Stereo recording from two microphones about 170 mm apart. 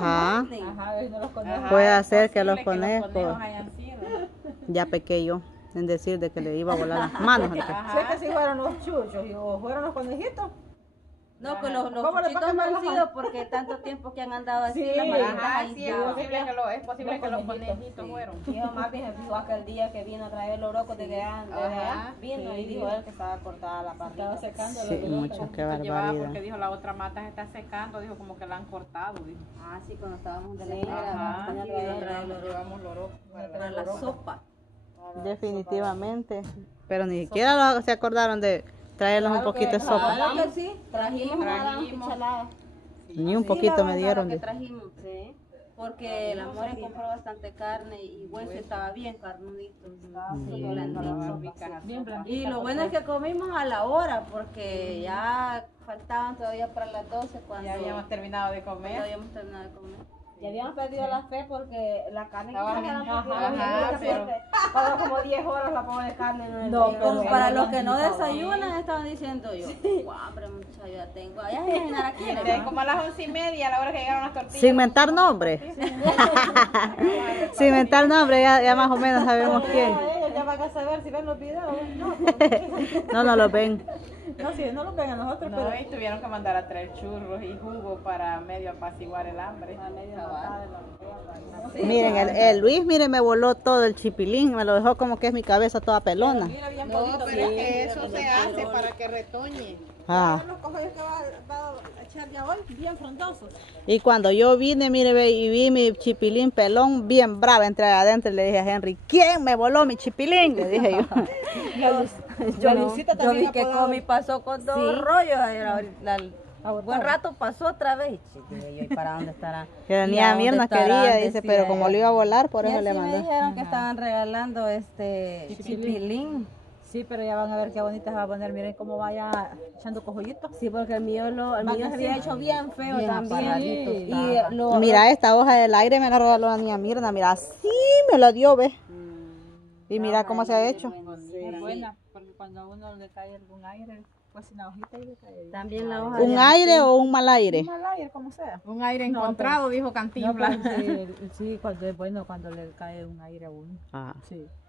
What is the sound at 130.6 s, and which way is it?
Speech, 20° left (ahead or behind).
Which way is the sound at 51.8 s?
25° right (ahead or behind).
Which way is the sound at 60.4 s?
25° left (ahead or behind).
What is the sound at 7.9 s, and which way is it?
A woman's voice, 20° right (ahead or behind).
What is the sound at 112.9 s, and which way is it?
A woman's voice, 45° right (ahead or behind).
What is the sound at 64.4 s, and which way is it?
Speech, 30° right (ahead or behind).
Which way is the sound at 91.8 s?
20° left (ahead or behind).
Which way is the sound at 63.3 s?
Centre (ahead or behind).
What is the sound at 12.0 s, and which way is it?
A woman's voice, 15° right (ahead or behind).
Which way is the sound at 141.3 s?
10° right (ahead or behind).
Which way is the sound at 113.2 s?
20° right (ahead or behind).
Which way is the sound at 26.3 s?
10° right (ahead or behind).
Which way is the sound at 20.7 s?
5° left (ahead or behind).